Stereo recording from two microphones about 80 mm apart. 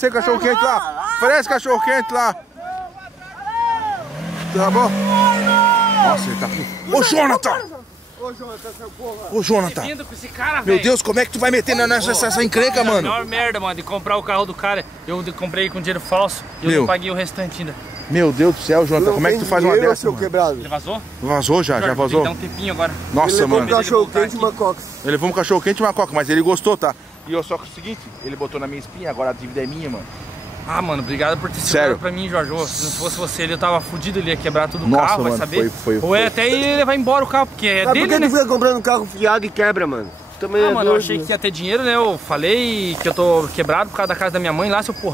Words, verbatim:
Tem cachorro quente lá. Oferece cachorro quente lá. Tá bom? Nossa, ele tá com... Ô, Jonathan! Ô, Jonathan, seu porra. Ô, Jonathan. Com esse cara, meu Deus, como é que tu vai meter nessa essa, essa encrenca, mano? A maior merda, mano, de comprar o carro do cara. Eu comprei com dinheiro falso e eu não paguei o restante ainda. Meu Deus do céu, Jonathan, como é que tu faz uma dessa, seu quebrado? Ele vazou? Vazou já, já vazou? Ele dá um tempinho agora. Nossa, ele mano. Ele levou um cachorro quente e uma coca. Ele levou um cachorro quente e uma coca, mas ele gostou, tá? E eu só que é o seguinte, ele botou na minha espinha, agora a dívida é minha, mano. Ah, mano, obrigado por ter segurado pra mim, Jorge. Se não fosse você, ele tava fudido, ele ia quebrar tudo o carro, mano, vai saber? Foi, foi, Ou é até ele levar embora o carro, porque é ah, dele, por que né? tu fica comprando um carro fiado e quebra, mano? Também ah, é mano, doido, eu achei né? que ia ter dinheiro, né? Eu falei que eu tô quebrado por causa da casa da minha mãe lá, seu porra.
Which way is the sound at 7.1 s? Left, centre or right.
Centre.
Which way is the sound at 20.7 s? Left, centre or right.
Centre.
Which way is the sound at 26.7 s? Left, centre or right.
Right.